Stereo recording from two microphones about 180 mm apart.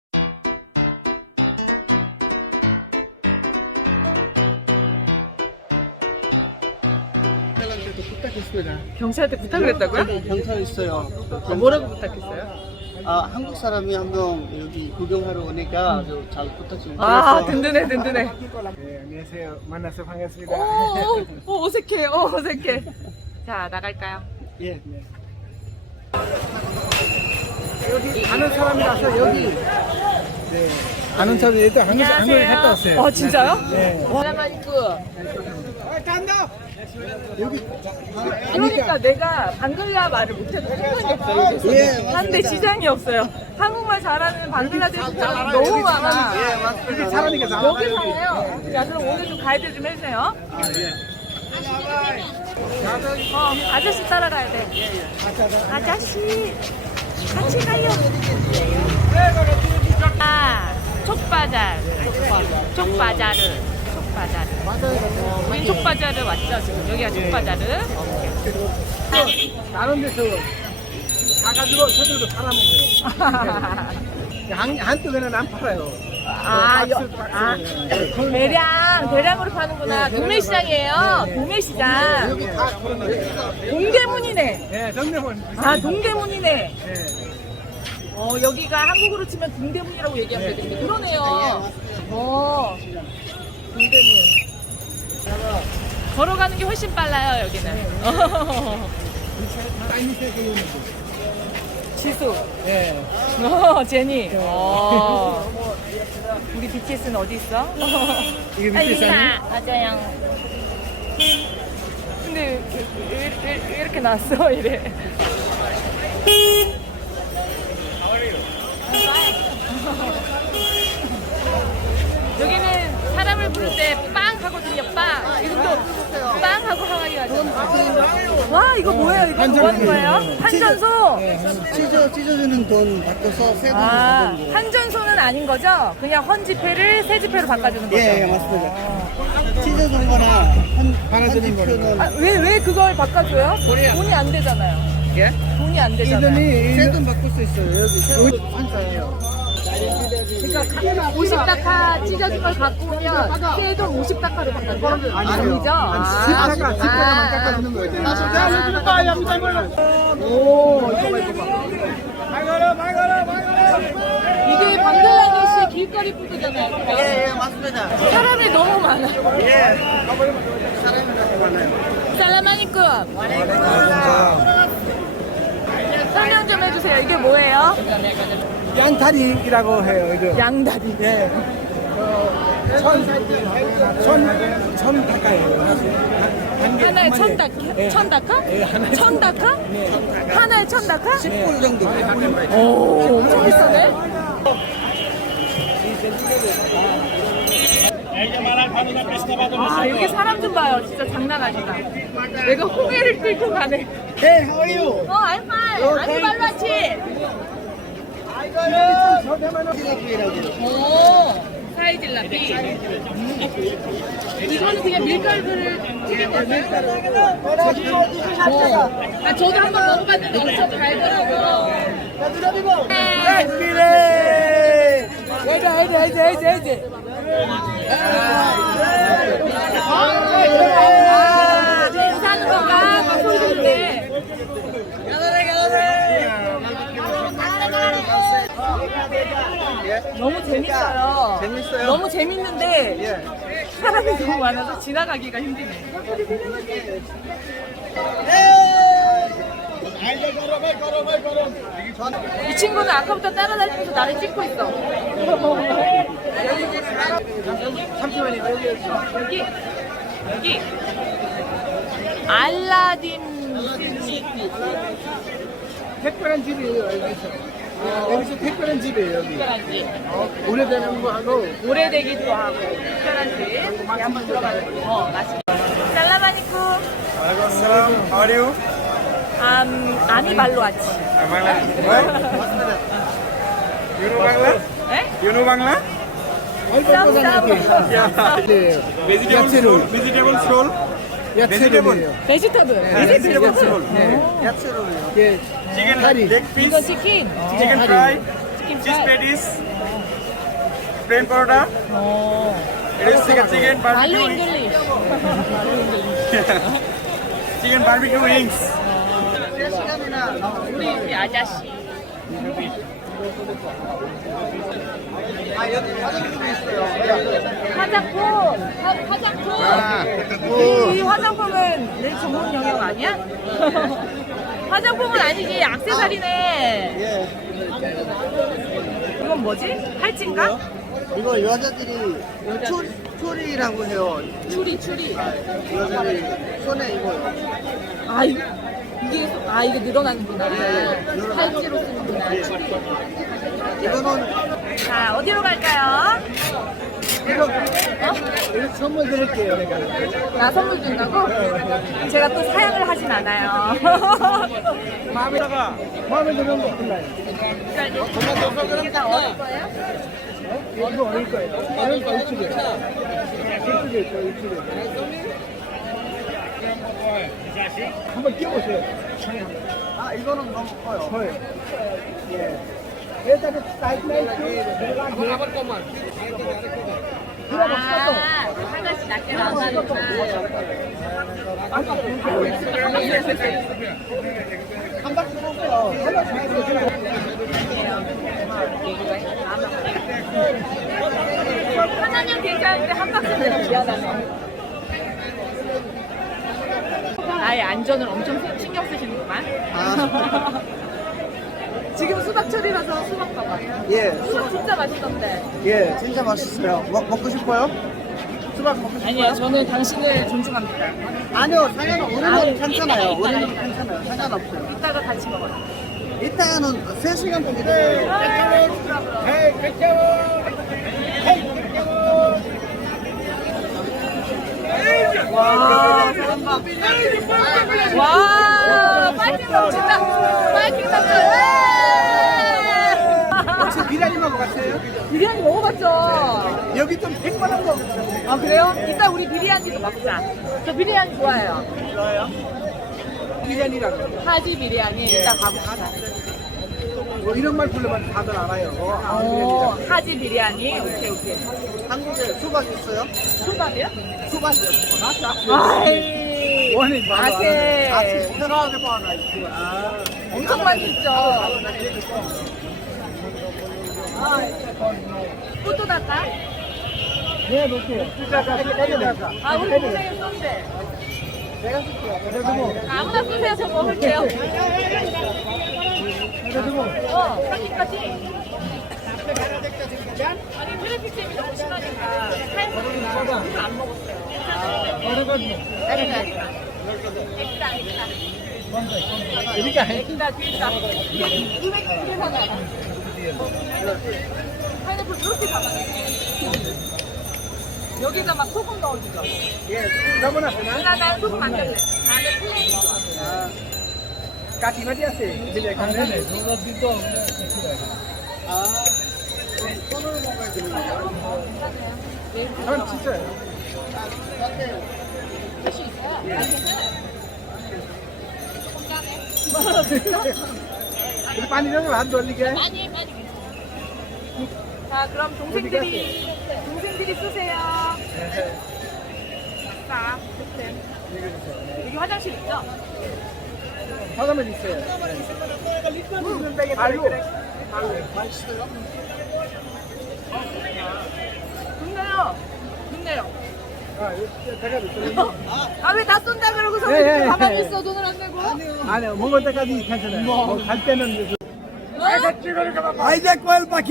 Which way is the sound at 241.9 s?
20° left (ahead or behind).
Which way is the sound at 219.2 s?
55° left (ahead or behind).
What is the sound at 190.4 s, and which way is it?
Speech, 20° right (ahead or behind).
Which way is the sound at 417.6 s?
45° right (ahead or behind).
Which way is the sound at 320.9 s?
10° left (ahead or behind).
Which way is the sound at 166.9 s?
10° left (ahead or behind).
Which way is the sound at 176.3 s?
20° right (ahead or behind).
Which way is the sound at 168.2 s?
20° right (ahead or behind).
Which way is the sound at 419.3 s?
75° right (ahead or behind).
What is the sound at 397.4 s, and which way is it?
Speech, 5° right (ahead or behind).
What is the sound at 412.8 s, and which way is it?
Speech, 35° right (ahead or behind).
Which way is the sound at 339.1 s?
25° left (ahead or behind).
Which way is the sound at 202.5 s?
Centre (ahead or behind).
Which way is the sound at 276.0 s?
15° left (ahead or behind).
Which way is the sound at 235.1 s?
60° right (ahead or behind).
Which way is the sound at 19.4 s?
10° right (ahead or behind).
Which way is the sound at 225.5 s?
25° left (ahead or behind).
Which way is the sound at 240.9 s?
15° left (ahead or behind).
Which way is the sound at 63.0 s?
5° left (ahead or behind).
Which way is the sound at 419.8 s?
60° right (ahead or behind).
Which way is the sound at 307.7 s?
20° right (ahead or behind).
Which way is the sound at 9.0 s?
10° left (ahead or behind).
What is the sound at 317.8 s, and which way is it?
Speech, 10° left (ahead or behind).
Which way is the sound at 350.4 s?
20° left (ahead or behind).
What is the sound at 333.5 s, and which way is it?
Speech, centre (ahead or behind).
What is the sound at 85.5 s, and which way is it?
Speech, 10° left (ahead or behind).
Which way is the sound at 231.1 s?
15° left (ahead or behind).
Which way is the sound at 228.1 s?
10° right (ahead or behind).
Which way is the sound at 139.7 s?
45° right (ahead or behind).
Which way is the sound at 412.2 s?
25° right (ahead or behind).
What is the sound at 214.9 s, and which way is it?
Speech, 55° left (ahead or behind).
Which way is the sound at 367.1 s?
50° left (ahead or behind).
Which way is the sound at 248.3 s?
45° left (ahead or behind).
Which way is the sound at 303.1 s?
55° left (ahead or behind).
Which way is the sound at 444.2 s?
20° left (ahead or behind).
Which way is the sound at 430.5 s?
Centre (ahead or behind).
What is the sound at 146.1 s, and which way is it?
Speech, 45° right (ahead or behind).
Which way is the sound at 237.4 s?
20° left (ahead or behind).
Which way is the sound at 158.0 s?
5° left (ahead or behind).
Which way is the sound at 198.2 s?
45° left (ahead or behind).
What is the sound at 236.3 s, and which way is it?
Music, 60° left (ahead or behind).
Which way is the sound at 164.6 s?
25° left (ahead or behind).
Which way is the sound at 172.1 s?
25° right (ahead or behind).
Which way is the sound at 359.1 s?
25° left (ahead or behind).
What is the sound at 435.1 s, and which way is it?
Speech, 15° left (ahead or behind).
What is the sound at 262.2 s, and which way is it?
Speech, centre (ahead or behind).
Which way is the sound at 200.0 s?
10° left (ahead or behind).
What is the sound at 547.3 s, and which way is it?
Speech, 25° left (ahead or behind).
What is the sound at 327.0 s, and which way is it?
Speech, 20° right (ahead or behind).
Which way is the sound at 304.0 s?
30° left (ahead or behind).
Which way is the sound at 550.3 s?
25° left (ahead or behind).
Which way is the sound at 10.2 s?
25° left (ahead or behind).